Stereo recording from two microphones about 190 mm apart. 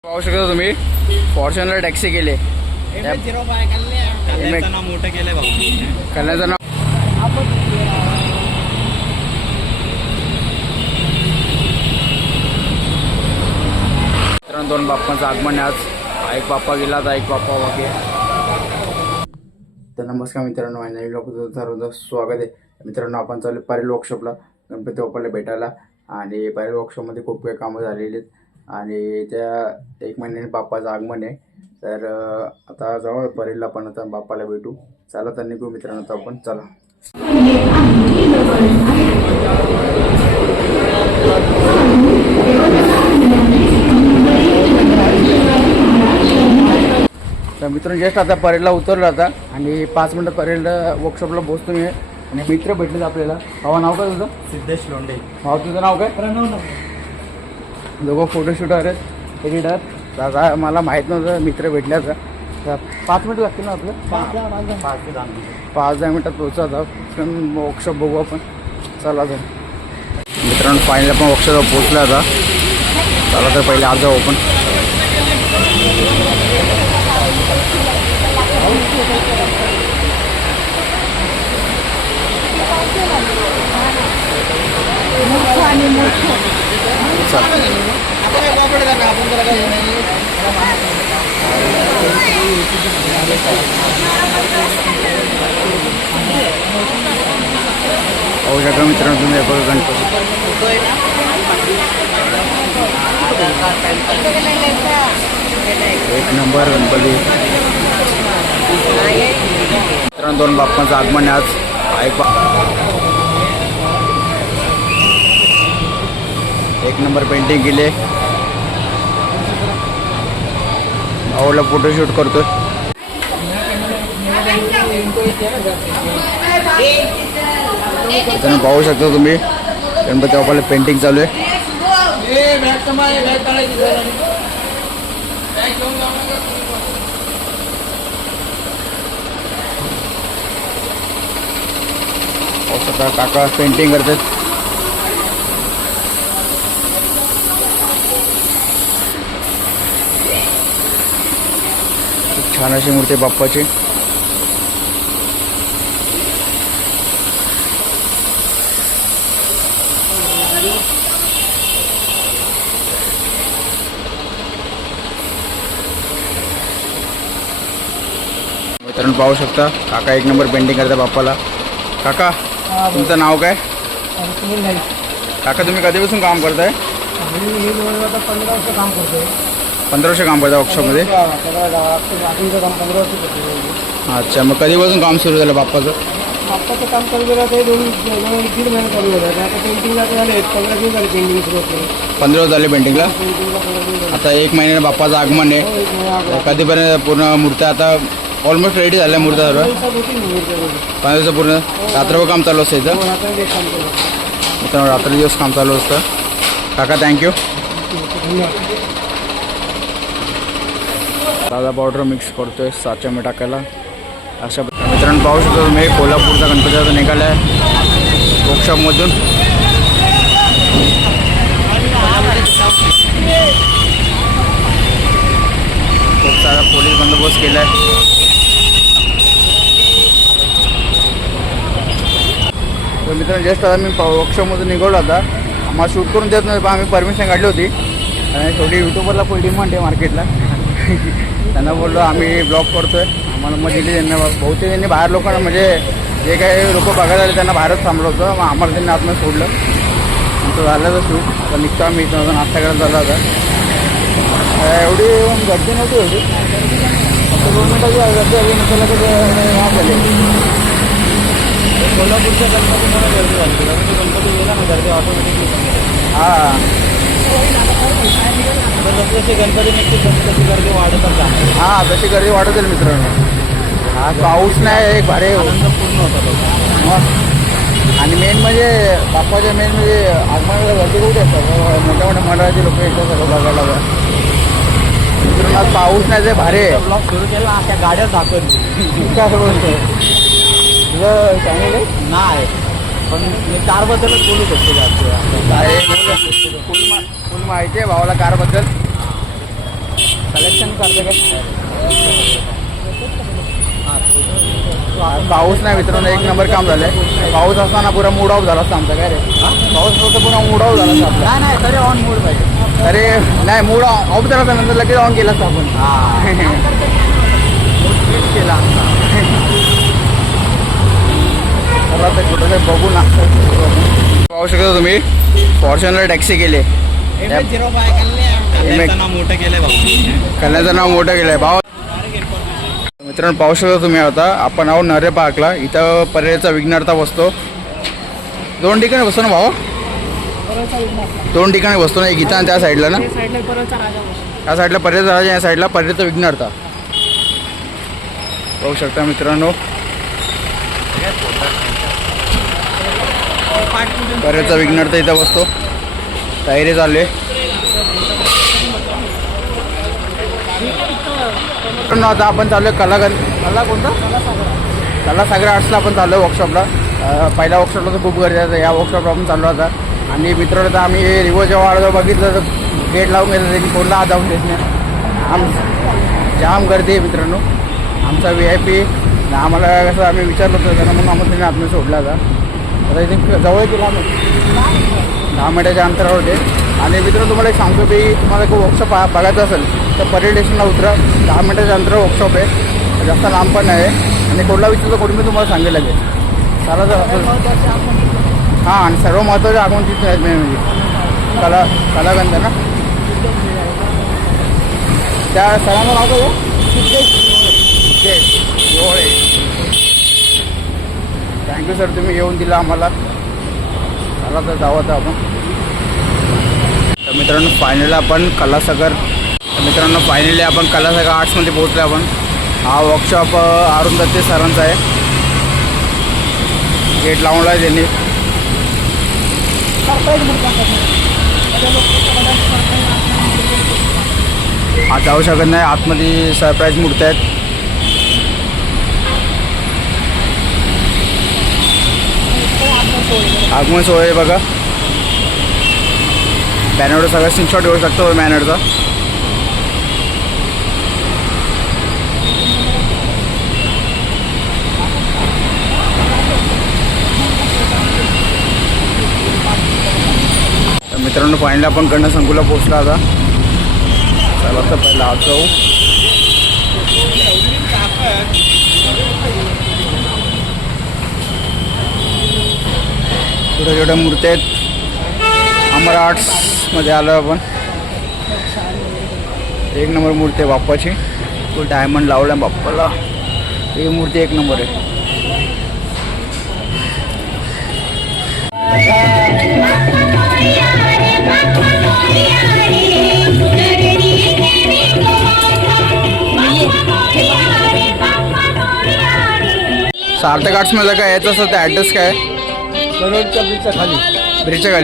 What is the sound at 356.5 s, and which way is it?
Speech, centre (ahead or behind).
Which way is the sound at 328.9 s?
55° right (ahead or behind).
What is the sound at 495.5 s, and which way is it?
Music, 30° right (ahead or behind).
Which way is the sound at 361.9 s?
Centre (ahead or behind).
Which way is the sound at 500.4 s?
15° right (ahead or behind).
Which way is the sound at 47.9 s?
5° left (ahead or behind).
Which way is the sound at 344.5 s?
10° right (ahead or behind).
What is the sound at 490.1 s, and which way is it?
Music, 55° right (ahead or behind).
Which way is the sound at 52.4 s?
10° right (ahead or behind).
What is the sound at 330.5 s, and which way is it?
Speech, 15° right (ahead or behind).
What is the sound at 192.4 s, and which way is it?
Speech, 35° right (ahead or behind).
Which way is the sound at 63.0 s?
10° right (ahead or behind).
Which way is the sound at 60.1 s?
Centre (ahead or behind).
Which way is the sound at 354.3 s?
5° left (ahead or behind).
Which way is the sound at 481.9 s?
5° left (ahead or behind).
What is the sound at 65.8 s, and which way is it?
Speech, centre (ahead or behind).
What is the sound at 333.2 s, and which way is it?
Speech, 5° left (ahead or behind).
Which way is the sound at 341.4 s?
15° right (ahead or behind).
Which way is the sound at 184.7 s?
45° right (ahead or behind).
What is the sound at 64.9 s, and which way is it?
Speech, 20° right (ahead or behind).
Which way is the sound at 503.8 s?
45° right (ahead or behind).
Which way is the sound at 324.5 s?
5° right (ahead or behind).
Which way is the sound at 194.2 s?
35° right (ahead or behind).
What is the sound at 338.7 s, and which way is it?
Speech, 10° right (ahead or behind).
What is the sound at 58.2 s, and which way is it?
Speech, centre (ahead or behind).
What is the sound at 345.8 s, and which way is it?
Speech, 20° right (ahead or behind).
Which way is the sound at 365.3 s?
5° right (ahead or behind).